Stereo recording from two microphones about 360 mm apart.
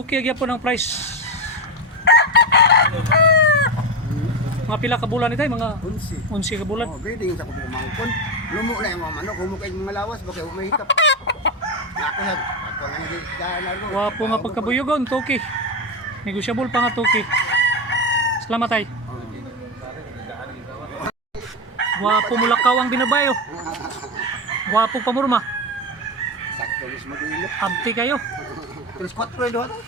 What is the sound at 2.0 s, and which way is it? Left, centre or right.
Chicken, left.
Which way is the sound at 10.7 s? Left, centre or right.
Left.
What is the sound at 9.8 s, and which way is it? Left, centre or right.
Speech, centre.